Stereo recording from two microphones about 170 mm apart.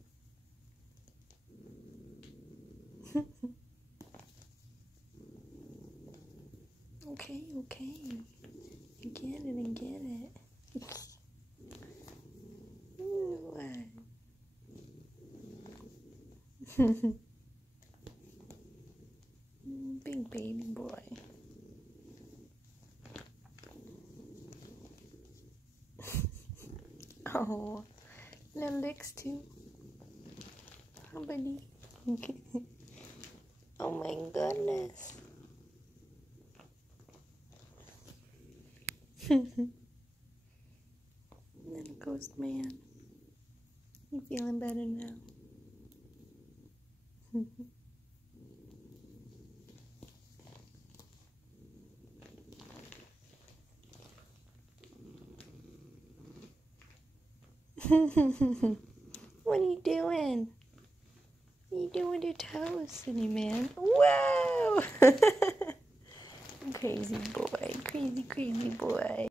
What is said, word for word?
Okay, okay. I get it, I get it. Big baby boy. Oh, little licks too. How buddy? Okay. Oh my goodness. Little ghost man. You feeling better now? What are you doing? What are you doing with your toes, silly man? Whoa! Crazy boy, crazy, crazy boy.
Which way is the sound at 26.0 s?
15° left (ahead or behind).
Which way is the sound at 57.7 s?
5° left (ahead or behind).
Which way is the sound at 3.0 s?
20° left (ahead or behind).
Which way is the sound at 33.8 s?
15° left (ahead or behind).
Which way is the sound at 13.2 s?
5° left (ahead or behind).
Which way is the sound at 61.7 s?
5° left (ahead or behind).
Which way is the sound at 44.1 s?
5° left (ahead or behind).